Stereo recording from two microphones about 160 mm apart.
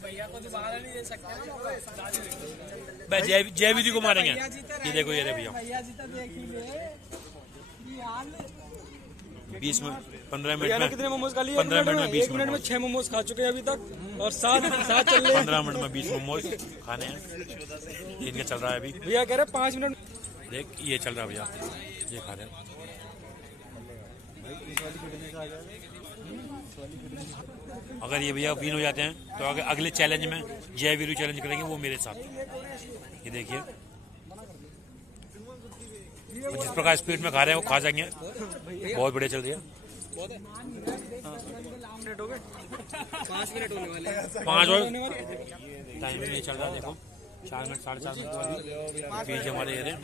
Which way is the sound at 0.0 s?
85° right.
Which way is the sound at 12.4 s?
45° right (ahead or behind).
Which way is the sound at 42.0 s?
25° right (ahead or behind).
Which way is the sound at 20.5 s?
Centre (ahead or behind).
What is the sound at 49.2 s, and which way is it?
Speech, 5° left (ahead or behind).